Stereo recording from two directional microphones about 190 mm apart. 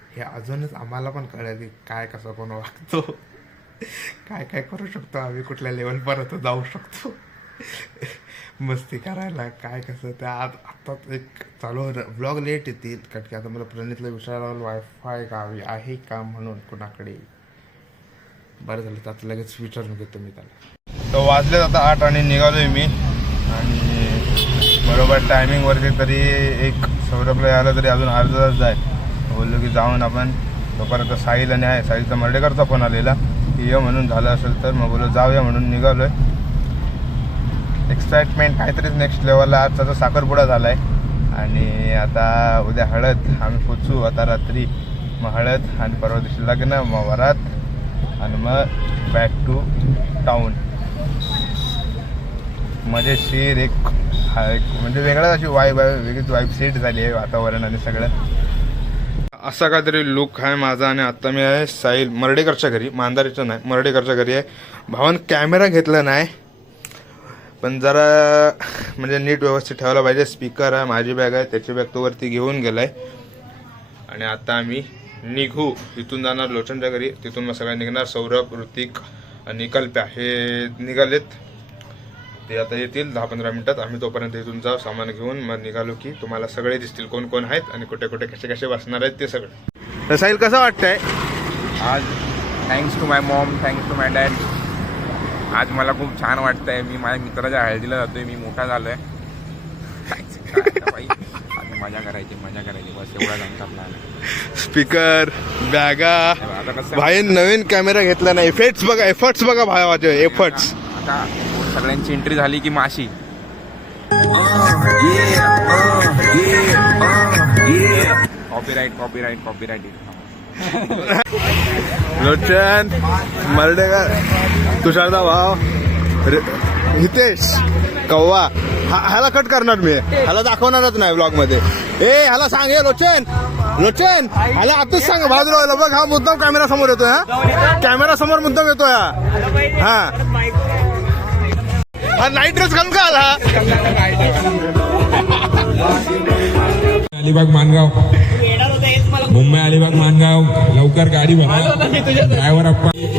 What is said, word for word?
हे अजूनच आम्हाला पण कळलं काय कसं कोण वागतो, काय काय करू शकतो आम्ही, कुठल्या लेवलपर्यंत जाऊ शकतो मस्ती करायला काय कसं. त्या आज आत्ताच एक चालू ब्लॉग लेट येतील कारण की आता मला प्रणितला विचारावं वायफाय गावी आहे का म्हणून कुणाकडे. बरं झालं त्यात लगेच विचारून घेतो मी त्याला. तर वाजले आता आठ आणि निघालोय मी आणि बरोबर टायमिंगवरती तरी एक सौरभला यायला तरी अजून अर्धा तास जाय. बोललो की जाऊन आपण तोपर्यंत साहिल आणि आहे साहिलचा मर्डेकरचा फोन आलेला की ये म्हणून झालं असेल तर मग बोललो जाऊया म्हणून निघालोय. एक्साइटमेंट काहीतरीच नेक्स्ट लेवलला. आजचा जो साखरपुडा झाला आहे आणि आता उद्या हळद आम्ही पोचू आता रात्री, मग हळद आणि परवा दिवशी लग्न, मग वरात आणि मग बॅक टू टाऊन. मजेशीर एक म्हणजे वेगळाच अशी वाईब आहे, वेगळीच वाईब सेट झाली आहे वातावरण आणि सगळं. असा काहीतरी लुक आहे माझा आणि आत्ता मी आहे साहिल मर्डेकरच्या घरी, मांदारीचं नाही मर्डेकरच्या घरी आहे. भावान कॅमेरा घेतला नाही पण जरा म्हणजे नीट व्यवस्थित ठेवायला पाहिजे. स्पीकर आहे, माझी बॅग आहे, त्याची बॅग तो वरती घेऊन गेलाय आणि आता आम्ही निघू. इथून जाणार लोचनच्या घरी, तिथून मग सगळ्या निघणार. सौरभ, ऋतिक आणि कल्प्या हे निघालेत, ते आता येतील दहा पंधरा मिनिटात. आम्ही तोपर्यंत इथून जाऊ सामान घेऊन, मग निघालो की तुम्हाला सगळे दिसतील कोण कोण आहेत आणि कुठे कुठे कसे कसे बसणार आहेत ते सगळं. तर साहिल कसं वाटतंय आज? Thanks to my Maugham, thanks to my dad. आज मला खूप छान वाटतंय. मी माझ्या मित्राच्या हळदीला जातोय, मी मोठा झालोय. मजा करायची मजा करायची बस एवढा आमचा प्लॅन. स्पीकर, बॅगा, भाई नवीन कॅमेरा घेतला नाही. एफर्ट्स बघा, एफर्ट्स बघा भाई माझे एफर्ट्स. आता सगळ्यांची एंट्री झाली की माशी कॉपीराईट कॉपीराईट कॉपीराईट. लोचन, मर्डेकर, तुषारदा भाव, हितेश, कव्वा. ह्याला कट करणार मी, ह्याला दाखवणारच नाही ब्लॉग मध्ये. ए ह्याला सांग, हे लोचन लोचन ह्याला आताच सांग बाजूला बघ. हा मुद्दाम कॅमेरा समोर येतोय, हा कॅमेरा समोर मुद्दाम येतोय. हा हा नाईट ड्रेस घालून का आला? अलिबाग मानगाव, मुंबई अलिबाग मानगाव. लवकर गाडी भरा ड्रायव्हर अप्पा.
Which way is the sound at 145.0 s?
30° right (ahead or behind).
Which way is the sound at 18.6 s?
Centre (ahead or behind).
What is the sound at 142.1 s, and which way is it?
Speech, centre (ahead or behind).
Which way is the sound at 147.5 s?
20° left (ahead or behind).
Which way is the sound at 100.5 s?
5° right (ahead or behind).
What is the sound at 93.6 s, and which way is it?
Speech, 10° left (ahead or behind).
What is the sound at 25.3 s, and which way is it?
Speech, 5° left (ahead or behind).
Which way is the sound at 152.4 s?
10° left (ahead or behind).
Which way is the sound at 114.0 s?
45° left (ahead or behind).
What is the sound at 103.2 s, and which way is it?
Speech, centre (ahead or behind).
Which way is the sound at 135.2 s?
15° right (ahead or behind).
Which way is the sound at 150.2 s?
35° left (ahead or behind).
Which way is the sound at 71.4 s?
20° left (ahead or behind).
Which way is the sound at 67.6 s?
5° left (ahead or behind).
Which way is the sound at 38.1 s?
15° left (ahead or behind).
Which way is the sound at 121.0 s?
15° left (ahead or behind).